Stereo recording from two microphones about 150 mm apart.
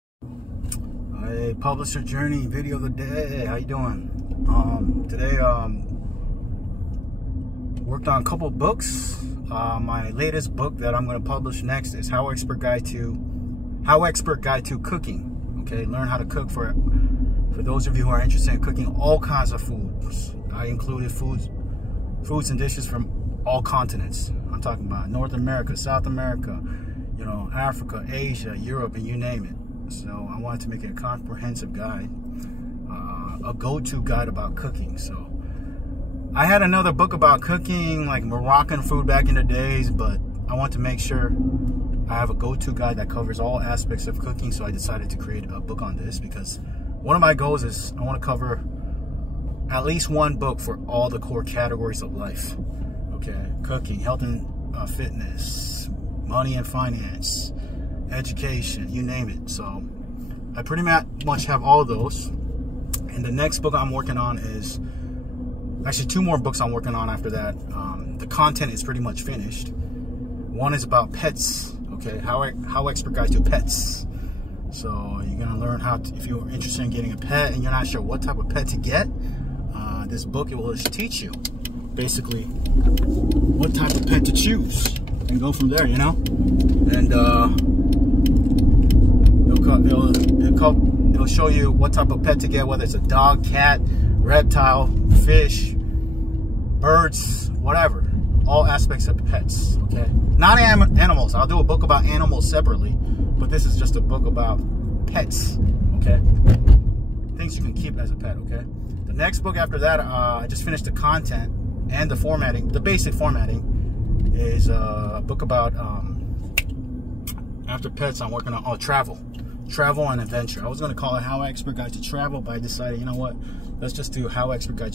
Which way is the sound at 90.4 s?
25° right (ahead or behind).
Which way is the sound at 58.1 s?
25° right (ahead or behind).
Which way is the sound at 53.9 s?
25° right (ahead or behind).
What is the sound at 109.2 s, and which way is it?
Speech, 25° right (ahead or behind).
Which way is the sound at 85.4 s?
35° right (ahead or behind).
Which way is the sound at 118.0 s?
20° right (ahead or behind).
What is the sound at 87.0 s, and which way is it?
Speech, 20° right (ahead or behind).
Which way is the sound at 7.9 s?
20° right (ahead or behind).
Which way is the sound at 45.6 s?
25° right (ahead or behind).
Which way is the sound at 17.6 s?
25° right (ahead or behind).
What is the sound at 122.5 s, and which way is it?
Speech, 25° right (ahead or behind).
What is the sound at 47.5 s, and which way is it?
Speech, 25° right (ahead or behind).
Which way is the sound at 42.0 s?
25° right (ahead or behind).